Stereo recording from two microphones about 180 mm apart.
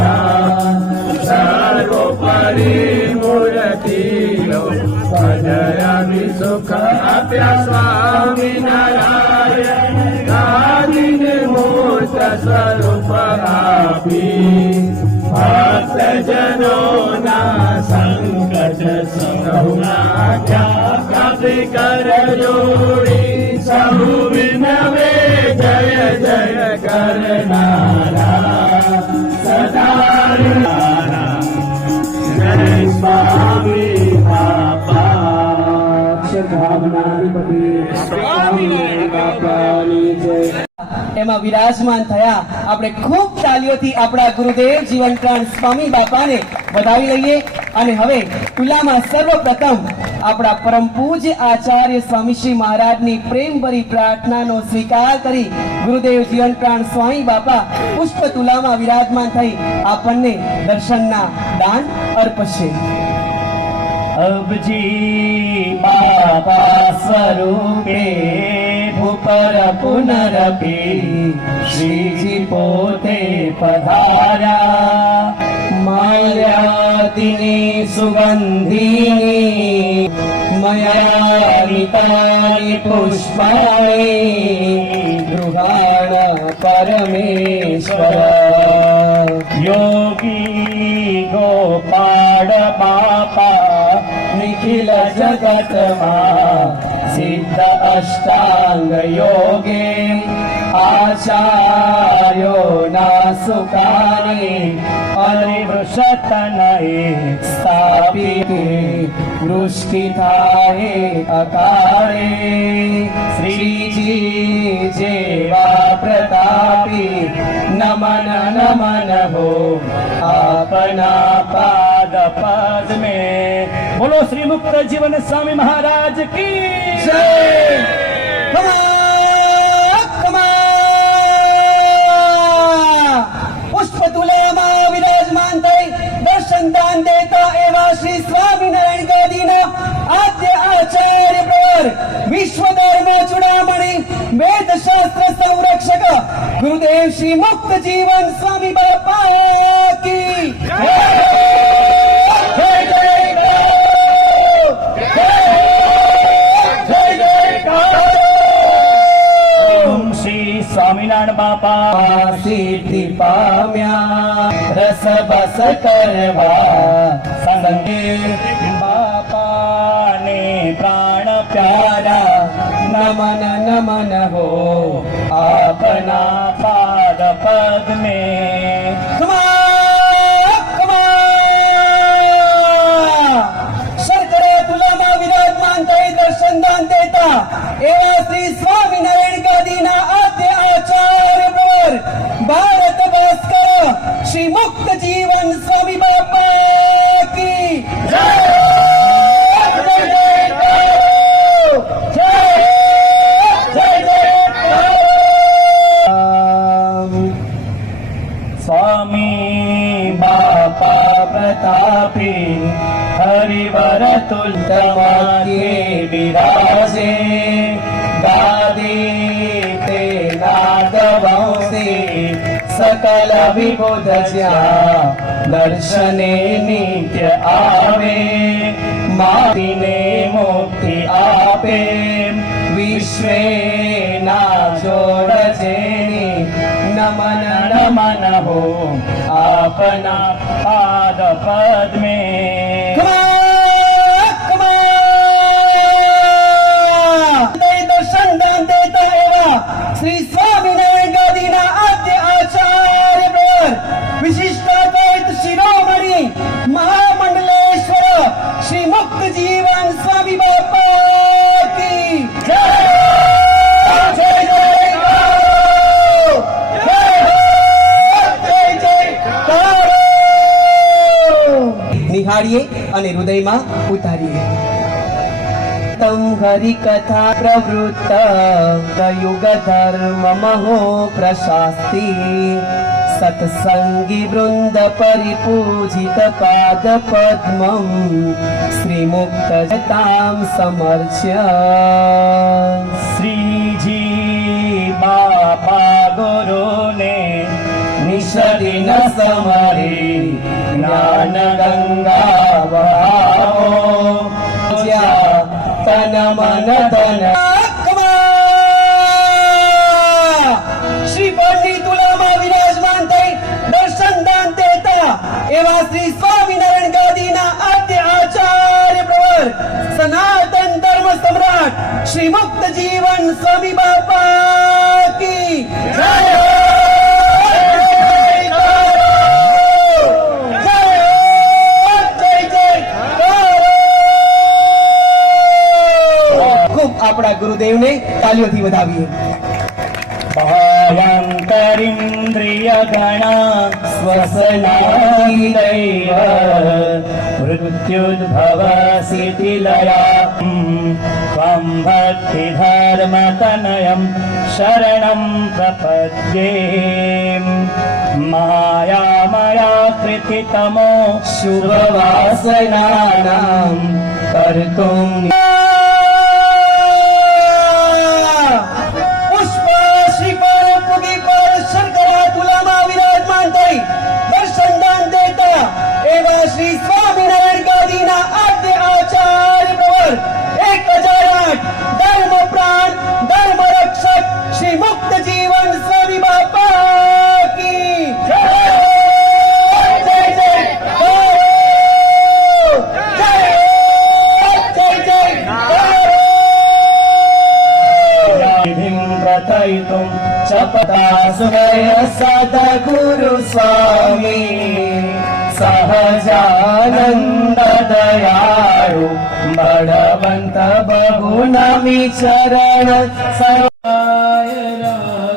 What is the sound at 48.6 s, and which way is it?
Music, 35° left (ahead or behind).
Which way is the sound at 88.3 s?
30° left (ahead or behind).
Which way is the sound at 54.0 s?
40° left (ahead or behind).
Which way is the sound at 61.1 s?
40° left (ahead or behind).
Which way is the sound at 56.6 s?
30° left (ahead or behind).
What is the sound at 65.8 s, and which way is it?
Music, 35° left (ahead or behind).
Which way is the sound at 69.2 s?
30° left (ahead or behind).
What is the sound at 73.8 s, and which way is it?
A man's voice, 35° left (ahead or behind).